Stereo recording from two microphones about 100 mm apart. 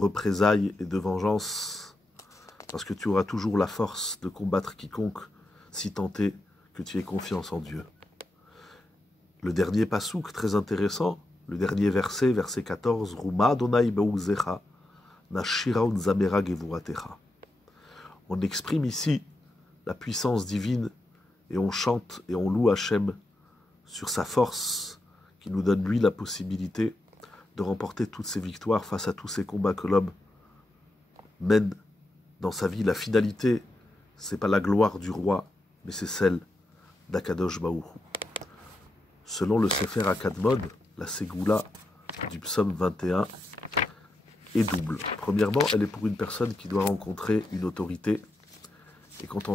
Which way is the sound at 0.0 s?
5° left (ahead or behind).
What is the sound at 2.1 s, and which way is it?
Crow, 30° left (ahead or behind).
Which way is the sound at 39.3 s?
Centre (ahead or behind).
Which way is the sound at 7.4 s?
Centre (ahead or behind).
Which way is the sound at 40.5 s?
5° left (ahead or behind).